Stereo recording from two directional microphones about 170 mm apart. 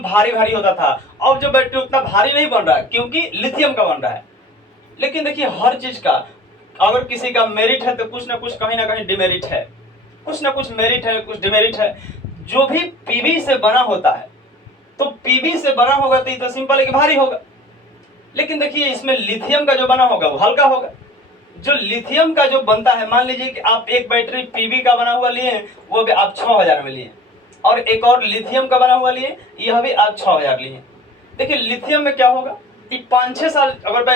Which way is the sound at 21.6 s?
15° left (ahead or behind).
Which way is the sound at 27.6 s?
15° left (ahead or behind).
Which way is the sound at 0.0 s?
10° left (ahead or behind).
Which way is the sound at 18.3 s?
20° left (ahead or behind).